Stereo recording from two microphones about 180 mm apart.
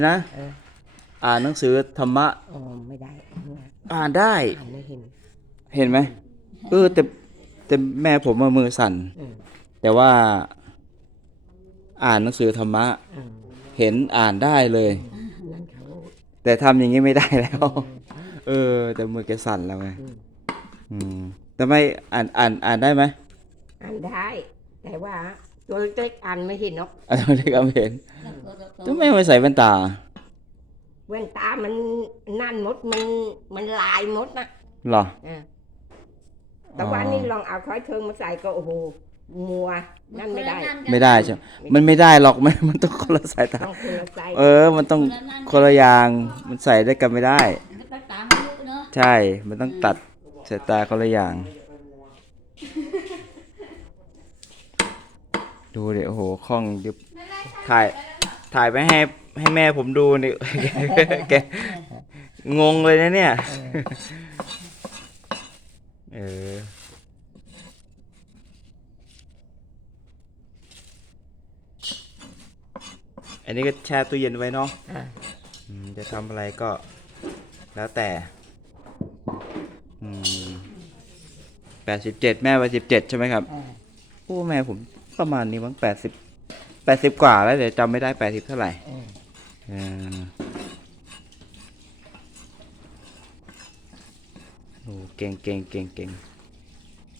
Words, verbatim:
นะอ่านหนังสือธรรมะอ๋อไม่ได้อ่านได้อ่านไม่เห็นเห็นไหมเออแต่แต่แม่ผมมือสั่นแต่ว่าอ่านหนังสือธรรมะเห็นอ่านได้เลยแต่ทำอย่างนี้ไม่ได้แล้วเออแต่มือแกสั่นแล้วไงอืมแต่ไม่อ่านอ่านอ่านได้ไหมอ่านได้แต่ว่าตัวเล็กอ่านไม่เห็นเนาะตัวเล็กอ่านไม่เห็นต้องไม่ไม่ใส่แว่นตาแว่นตามันนั่นมดมันมันลายมดนะหรอแต่วันนี้ลองเอาค้อยเชิงมาใส่ก็โอ้โหมัวนั่นไม่ได้ไม่ได้ใช่มันไม่ได้หรอกมันมันต้องคนละสายตาเออมันต้องคนละอย่างมันใส่ได้กันไม่ได้ใช่มันต้องตัดสายตาคนละอย่างดูเดี๋ยวโอ้โหคล่องยุบถ่ายถ่ายไปให้ให้แม่ผมดูนี่แกงงเลยนะเนี่ยเอออันนี้ก็แช่ตู้เย็นไว้เนาะจะทำอะไรก็แล้วแต่แปดสิบเจ็ดแม่แปดสิบเจ็ดใช่ไหมครับโอ้แม่ผมประมาณนี้มั้งแปดสิบแปดสิบกว่าแล้วเดี๋ยวจำไม่ได้แปดสิบเท่าไหร่โอ้เก่งเก่งเก่งเก่ง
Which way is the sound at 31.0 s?
20° right (ahead or behind).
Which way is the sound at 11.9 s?
20° right (ahead or behind).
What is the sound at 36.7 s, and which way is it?
Speech, 15° right (ahead or behind).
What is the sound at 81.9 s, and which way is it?
Speech, centre (ahead or behind).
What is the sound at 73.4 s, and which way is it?
Speech, 5° left (ahead or behind).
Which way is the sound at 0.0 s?
15° right (ahead or behind).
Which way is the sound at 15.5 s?
25° right (ahead or behind).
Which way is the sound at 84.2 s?
10° right (ahead or behind).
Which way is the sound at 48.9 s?
10° right (ahead or behind).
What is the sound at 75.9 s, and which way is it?
Speech, 20° left (ahead or behind).